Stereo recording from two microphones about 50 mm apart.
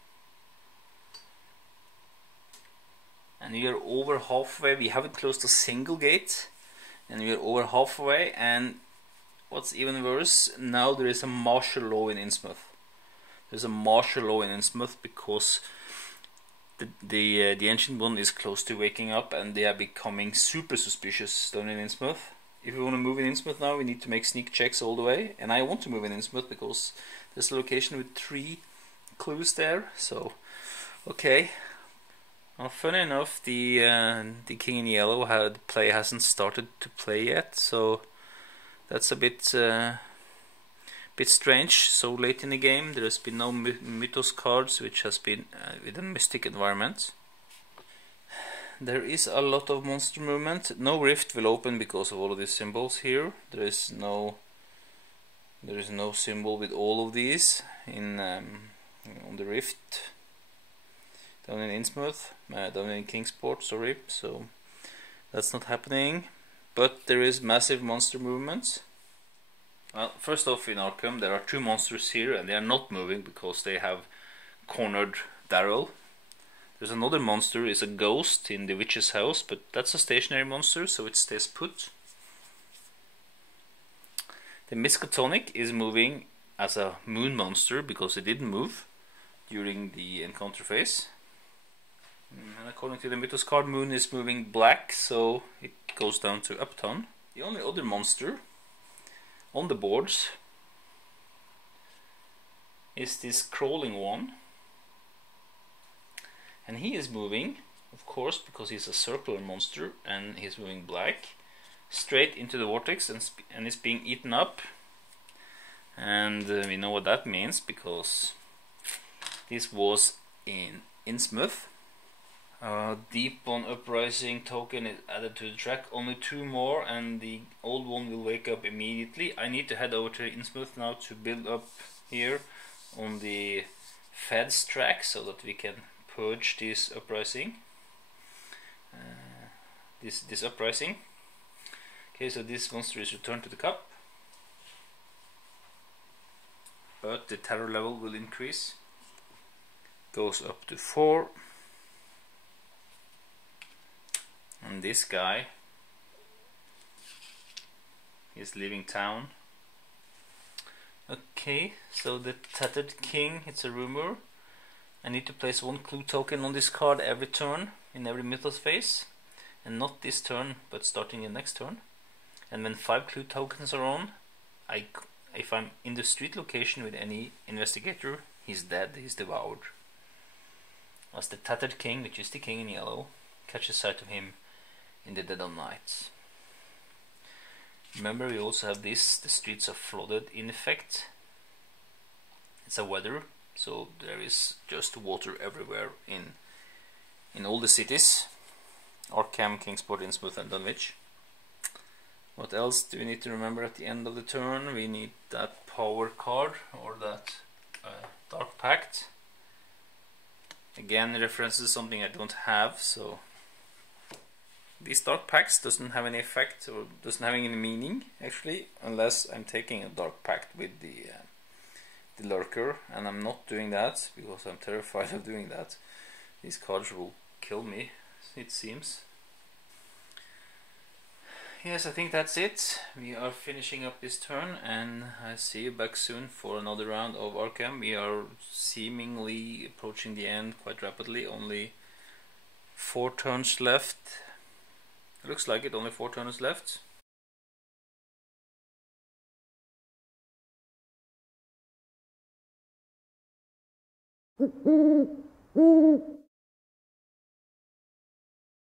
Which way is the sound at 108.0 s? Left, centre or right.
Centre.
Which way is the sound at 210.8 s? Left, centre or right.
Right.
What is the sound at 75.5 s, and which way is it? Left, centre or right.
Speech, right.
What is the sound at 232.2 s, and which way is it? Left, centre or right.
Speech, centre.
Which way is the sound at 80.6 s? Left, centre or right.
Right.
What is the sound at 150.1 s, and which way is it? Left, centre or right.
Speech, left.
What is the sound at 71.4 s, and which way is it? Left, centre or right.
Speech, right.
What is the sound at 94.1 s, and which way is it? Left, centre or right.
Speech, right.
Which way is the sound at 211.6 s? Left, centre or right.
Right.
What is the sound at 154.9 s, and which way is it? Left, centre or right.
Speech, left.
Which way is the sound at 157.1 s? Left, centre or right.
Centre.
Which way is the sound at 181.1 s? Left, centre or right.
Right.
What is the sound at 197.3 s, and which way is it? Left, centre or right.
Speech, right.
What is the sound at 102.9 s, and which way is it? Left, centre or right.
Speech, right.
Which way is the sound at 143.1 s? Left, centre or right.
Left.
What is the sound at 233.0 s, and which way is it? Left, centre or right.
Speech, right.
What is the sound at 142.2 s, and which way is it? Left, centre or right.
Speech, left.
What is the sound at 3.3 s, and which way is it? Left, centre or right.
Speech, right.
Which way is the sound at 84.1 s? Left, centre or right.
Right.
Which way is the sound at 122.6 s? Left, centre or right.
Left.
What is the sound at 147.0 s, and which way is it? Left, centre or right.
Speech, left.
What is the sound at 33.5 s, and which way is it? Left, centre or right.
Speech, right.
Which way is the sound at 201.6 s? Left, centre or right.
Right.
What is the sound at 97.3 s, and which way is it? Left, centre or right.
Speech, right.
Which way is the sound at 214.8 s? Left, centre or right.
Left.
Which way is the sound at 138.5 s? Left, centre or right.
Left.